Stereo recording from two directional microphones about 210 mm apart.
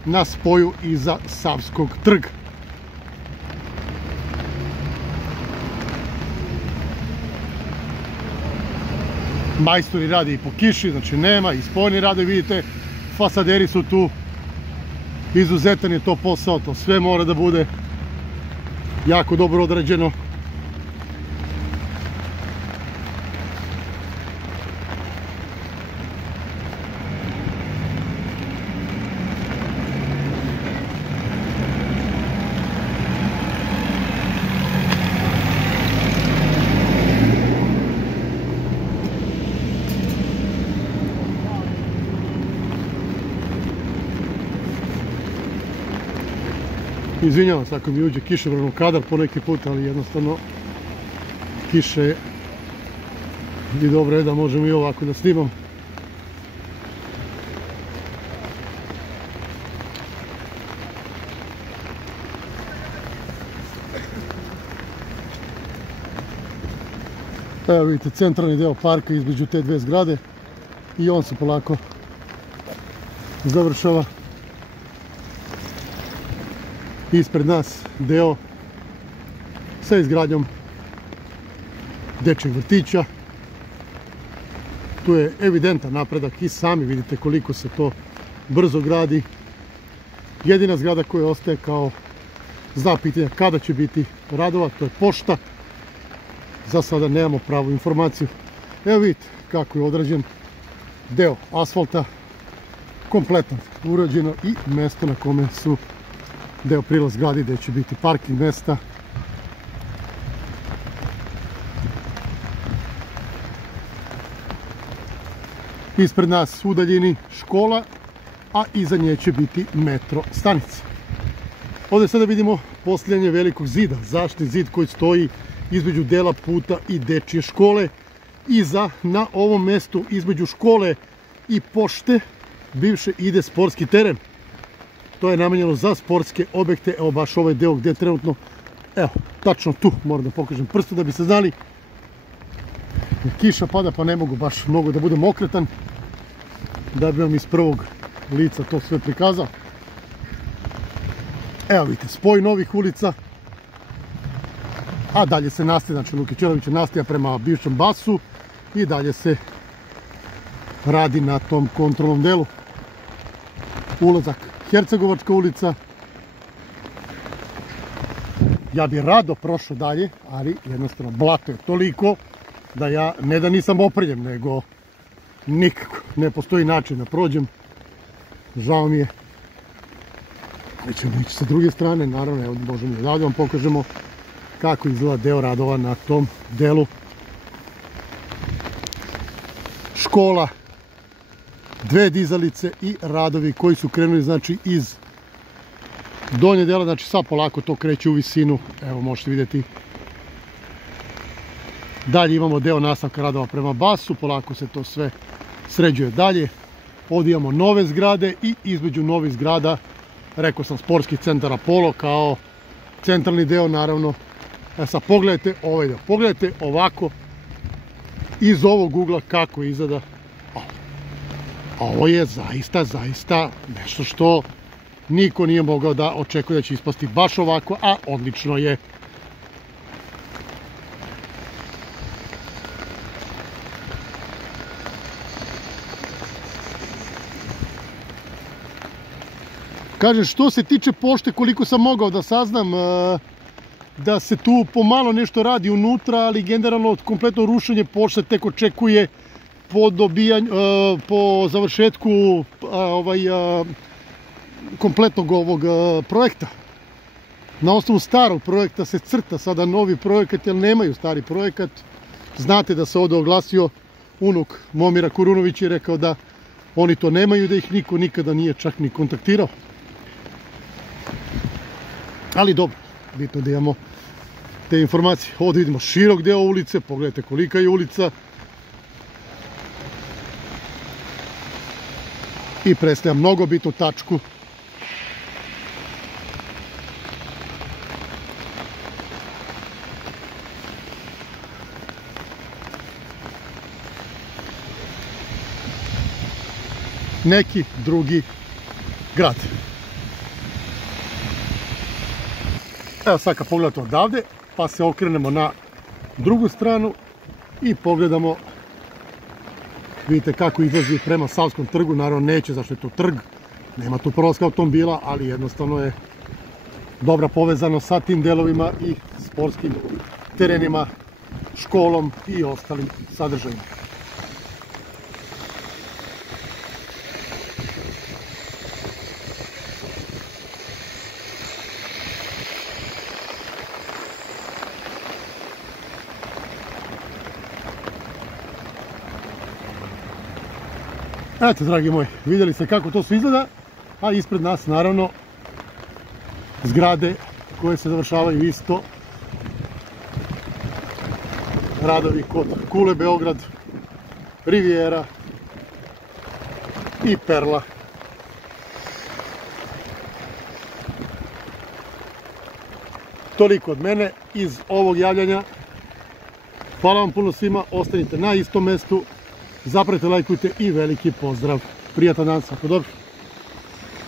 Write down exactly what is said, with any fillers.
na spoju iza Savskog trga. Majstori radi i po kiši, znači nema, i spoljni rade, vidite, fasaderi su tu, izuzetan je to posao, to sve mora da bude jako dobro odrađeno. Izvinjavam se ako mi uđe kišobran u kadar po neki put, ali jednostavno kiše je i dobro je da možemo i ovako da snimam. Evo vidite centralni deo parka između te dve zgrade i on se polako završava. Ispred nas deo sa izgradnjom dečjeg vrtića. Tu je evidentan napredak i sami vidite koliko se to brzo gradi. Jedina zgrada koja ostaje kao znak pitanja kada će biti radova, to je pošta. Za sada nemamo pravu informaciju. Evo vidite kako je odrađen deo asfalta, kompletno urađeno i mesto na kome su deo prilaz zgradi gdje će biti parking mesta. Ispred nas u daljini škola, a iza nje će biti metro stanica. Ovdje sada vidimo postavljanje velikog zida, zaštitni zid koji stoji između dela puta i dečje škole. Iza, na ovom mestu između škole i pošte, bivše ide sportski teren. To je namenjeno za sportske objekte, evo baš ovaj deo gdje je trenutno, evo, tačno tu, moram da pokažem prstom da bi se znali. Kiša pada pa ne mogu baš mnogo da budem okretan, da bi vam iz prvog lica to sve prikazao. Evo vidite, spoj novih ulica, a dalje se nastaje, znači Luke Ćelovića nastaja prema bivšem basu i dalje se radi na tom kontrolnom delu. Ulazak Hercegovačka ulica. Ja bi rado prošao dalje, ali jednostavno blato je toliko da ja ne da nisam opreljen, nego nikako ne postoji način da prođem. Žao mi je. Ali ćemo ići sa druge strane, naravno, evo možemo i da vam pokažemo kako izgleda deo radova na tom delu. Škola dve dizalice i radovi koji su krenuli znači iz donje dela, znači sad polako to kreće u visinu, evo možete vidjeti. Dalje imamo deo nastavka radova prema basu, polako se to sve sređuje dalje. Ovdje imamo nove zgrade i između novih zgrada, rekao sam, sportski centar Apollo kao centralni deo, naravno. E sad pogledajte ovaj deo, pogledajte ovako iz ovog ugla kako izgleda. Ovo je zaista, zaista nešto što niko nije mogao da očekuje da će ispasti baš ovako, a odlično je. Kažem, što se tiče pošte, koliko sam mogao da saznam, da se tu pomalo nešto radi unutra, ali generalno kompletno rušenje pošte tek očekuje po dobijanju, po završetku ovaj, kompletnog ovog projekta. Na osnovu starog projekta se crta sada novi projekat, jer nemaju stari projekat. Znate da se ovdje oglasio unuk Momira Kurunović i rekao da oni to nemaju, da ih niko nikada nije čak ni kontaktirao. Ali dobro, bitno da imamo te informacije. Ovdje vidimo širok deo ulice, pogledajte kolika je ulica. I predstavlja mnogo bitnu tačku. Neki drugi grad. Evo sad kad pogledate odavde, pa se okrenemo na drugu stranu i pogledamo, vidite kako izlazi prema Savskom trgu, naravno neće, zašto je to trg, nema tu prolaska automobila, ali jednostavno je dobra povezano sa tim delovima i sportskim terenima, školom i ostalim sadržajima. Eto, dragi moji, vidjeli ste kako to sve izgleda, a ispred nas naravno zgrade koje se završavaju isto. Radovi kod Kule Beograd, Rivijera i Perla. Toliko od mene iz ovog javljanja. Hvala vam puno svima, ostanite na istom mestu. Zapratite, lajkujte i veliki pozdrav. Prijatan dan, svako dobro.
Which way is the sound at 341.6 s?
10° left (ahead or behind).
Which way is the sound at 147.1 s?
10° left (ahead or behind).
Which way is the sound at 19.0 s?
10° left (ahead or behind).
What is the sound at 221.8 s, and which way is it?
Speech, 5° left (ahead or behind).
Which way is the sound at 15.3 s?
15° left (ahead or behind).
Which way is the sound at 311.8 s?
Centre (ahead or behind).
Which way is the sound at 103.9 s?
20° left (ahead or behind).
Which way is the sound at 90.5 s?
10° left (ahead or behind).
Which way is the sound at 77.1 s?
15° left (ahead or behind).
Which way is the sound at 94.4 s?
10° left (ahead or behind).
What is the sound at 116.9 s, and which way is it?
Speech, 10° left (ahead or behind).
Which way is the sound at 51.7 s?
15° left (ahead or behind).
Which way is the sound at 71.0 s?
20° left (ahead or behind).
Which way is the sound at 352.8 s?
10° left (ahead or behind).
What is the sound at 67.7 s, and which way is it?
Speech, 25° left (ahead or behind).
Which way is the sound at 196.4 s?
Centre (ahead or behind).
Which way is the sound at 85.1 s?
5° left (ahead or behind).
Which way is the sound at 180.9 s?
20° left (ahead or behind).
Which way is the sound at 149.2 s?
20° left (ahead or behind).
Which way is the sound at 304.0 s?
5° left (ahead or behind).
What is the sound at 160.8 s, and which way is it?
Speech, 10° left (ahead or behind).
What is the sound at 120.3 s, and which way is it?
Speech, 15° left (ahead or behind).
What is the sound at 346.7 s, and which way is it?
Speech, 10° left (ahead or behind).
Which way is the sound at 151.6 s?
20° left (ahead or behind).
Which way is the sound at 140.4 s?
15° left (ahead or behind).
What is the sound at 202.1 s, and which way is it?
Speech, 5° left (ahead or behind).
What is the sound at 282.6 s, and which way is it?
Speech, 15° left (ahead or behind).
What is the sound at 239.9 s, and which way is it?
Speech, 20° left (ahead or behind).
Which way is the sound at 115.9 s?
10° left (ahead or behind).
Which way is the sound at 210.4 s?
10° left (ahead or behind).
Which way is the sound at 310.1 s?
Centre (ahead or behind).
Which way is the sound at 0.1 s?
15° left (ahead or behind).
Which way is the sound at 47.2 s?
10° left (ahead or behind).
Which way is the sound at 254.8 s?
15° left (ahead or behind).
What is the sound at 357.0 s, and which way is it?
Speech, 10° left (ahead or behind).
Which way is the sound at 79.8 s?
Centre (ahead or behind).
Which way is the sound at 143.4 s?
20° left (ahead or behind).